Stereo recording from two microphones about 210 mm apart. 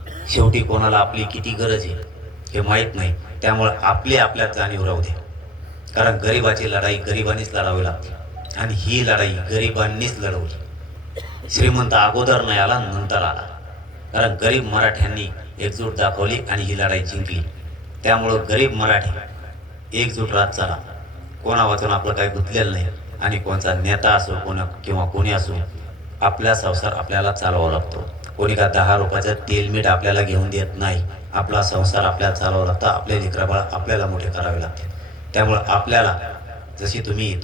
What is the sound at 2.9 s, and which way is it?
A man's voice, 40° right (ahead or behind).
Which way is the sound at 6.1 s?
45° right (ahead or behind).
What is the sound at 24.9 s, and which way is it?
A man's voice, 40° right (ahead or behind).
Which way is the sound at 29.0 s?
40° right (ahead or behind).